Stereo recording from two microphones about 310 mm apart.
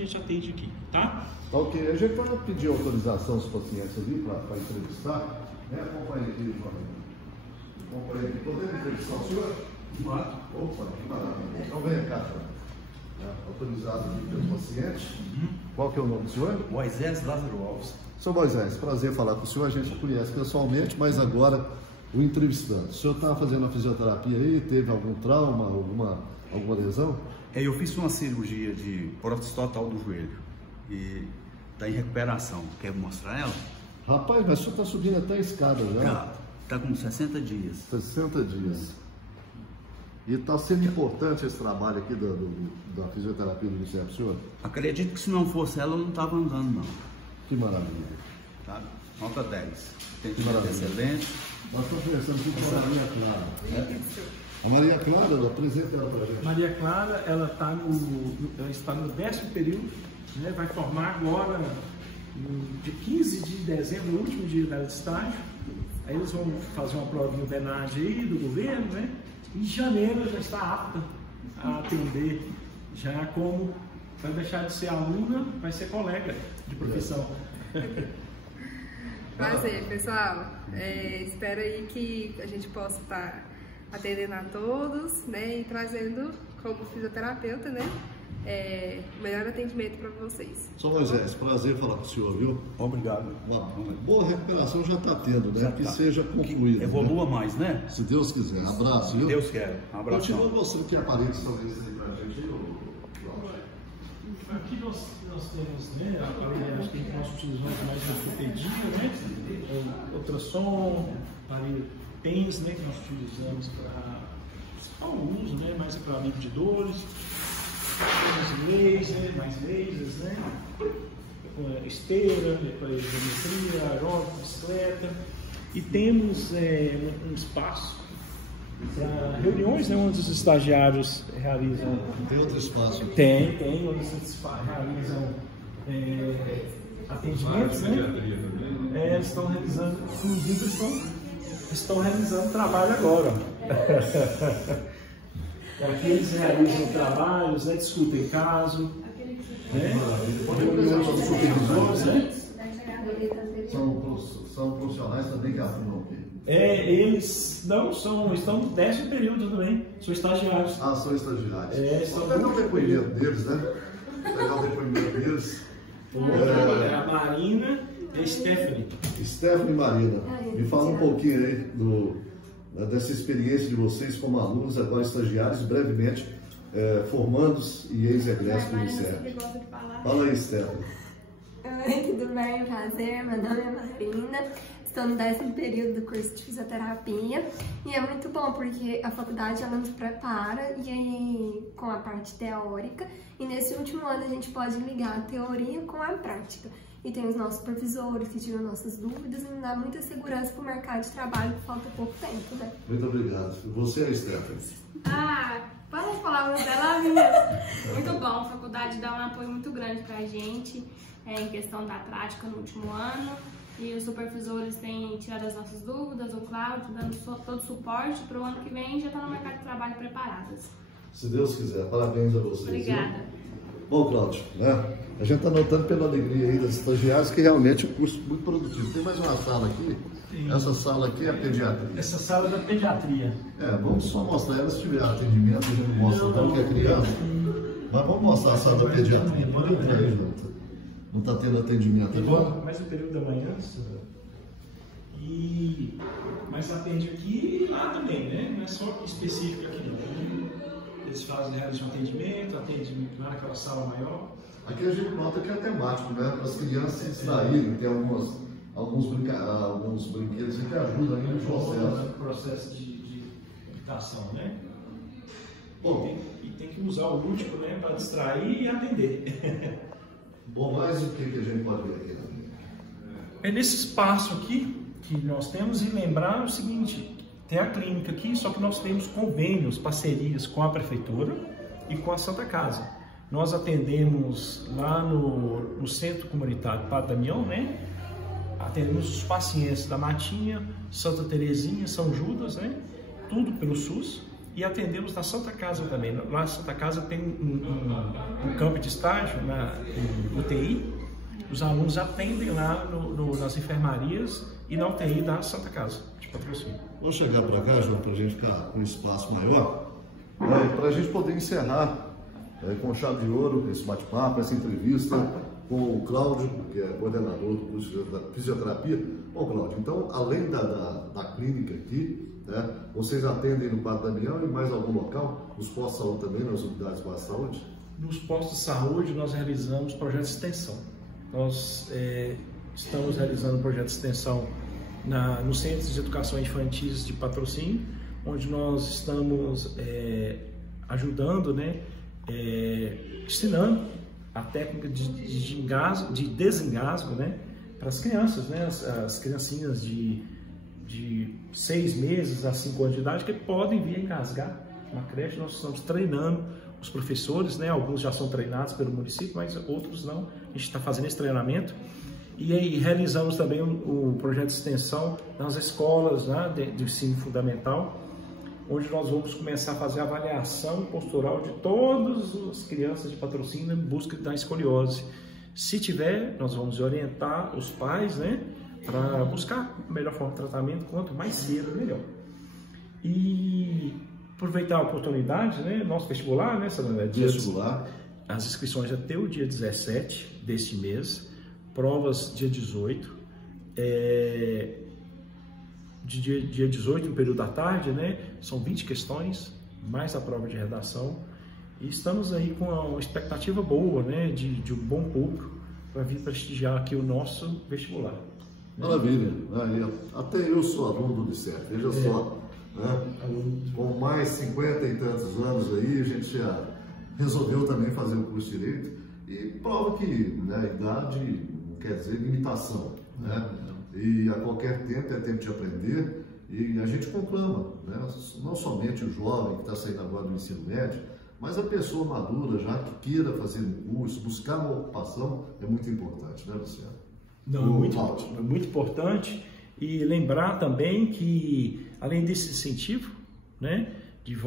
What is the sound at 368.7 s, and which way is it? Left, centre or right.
A man's voice, centre.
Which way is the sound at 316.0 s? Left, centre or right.
Centre.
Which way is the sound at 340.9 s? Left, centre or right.
Centre.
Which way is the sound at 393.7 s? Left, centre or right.
Centre.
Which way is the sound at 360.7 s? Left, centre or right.
Centre.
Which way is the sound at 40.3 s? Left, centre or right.
Centre.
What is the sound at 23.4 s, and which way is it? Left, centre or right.
A man's voice, centre.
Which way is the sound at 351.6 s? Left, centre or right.
Centre.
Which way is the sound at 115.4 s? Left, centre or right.
Right.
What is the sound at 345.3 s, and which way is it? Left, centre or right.
A man's voice, centre.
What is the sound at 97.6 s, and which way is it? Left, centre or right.
A man's voice, centre.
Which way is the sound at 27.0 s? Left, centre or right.
Centre.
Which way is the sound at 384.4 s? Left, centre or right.
Centre.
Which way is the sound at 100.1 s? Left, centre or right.
Centre.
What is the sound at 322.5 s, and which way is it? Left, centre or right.
A man's voice, centre.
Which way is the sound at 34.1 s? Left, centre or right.
Centre.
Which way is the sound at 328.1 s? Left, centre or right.
Centre.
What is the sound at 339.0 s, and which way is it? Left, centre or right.
A man's voice, centre.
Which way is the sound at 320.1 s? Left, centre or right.
Centre.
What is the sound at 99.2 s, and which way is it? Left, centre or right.
A man's voice, centre.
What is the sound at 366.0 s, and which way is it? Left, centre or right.
A man's voice, centre.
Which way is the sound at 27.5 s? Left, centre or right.
Centre.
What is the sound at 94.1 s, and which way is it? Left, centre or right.
A man's voice, right.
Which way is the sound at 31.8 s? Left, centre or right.
Centre.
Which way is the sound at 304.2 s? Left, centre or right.
Centre.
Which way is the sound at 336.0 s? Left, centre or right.
Centre.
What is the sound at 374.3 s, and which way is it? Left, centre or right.
A man's voice, centre.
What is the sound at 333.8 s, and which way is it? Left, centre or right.
A man's voice, centre.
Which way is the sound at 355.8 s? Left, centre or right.
Centre.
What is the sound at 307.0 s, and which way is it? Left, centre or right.
A man's voice, right.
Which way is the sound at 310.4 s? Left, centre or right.
Centre.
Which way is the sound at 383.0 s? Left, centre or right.
Centre.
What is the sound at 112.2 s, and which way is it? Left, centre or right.
A man's voice, right.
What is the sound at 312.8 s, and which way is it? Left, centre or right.
A man's voice, centre.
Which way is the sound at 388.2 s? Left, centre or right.
Centre.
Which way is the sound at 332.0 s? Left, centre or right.
Centre.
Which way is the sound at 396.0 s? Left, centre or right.
Centre.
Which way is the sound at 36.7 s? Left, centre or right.
Centre.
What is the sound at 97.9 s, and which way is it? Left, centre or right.
A man's voice, centre.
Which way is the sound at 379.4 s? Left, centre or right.
Centre.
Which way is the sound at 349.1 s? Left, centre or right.
Centre.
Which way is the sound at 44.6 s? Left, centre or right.
Centre.